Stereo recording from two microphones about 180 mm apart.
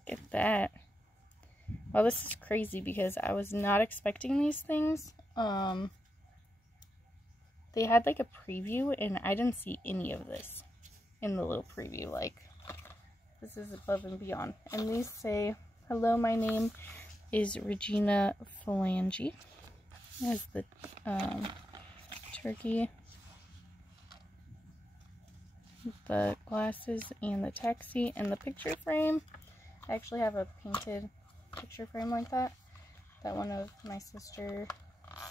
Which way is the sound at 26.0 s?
10° left (ahead or behind).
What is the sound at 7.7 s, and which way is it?
Speech, 15° left (ahead or behind).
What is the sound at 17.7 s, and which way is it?
Speech, 5° left (ahead or behind).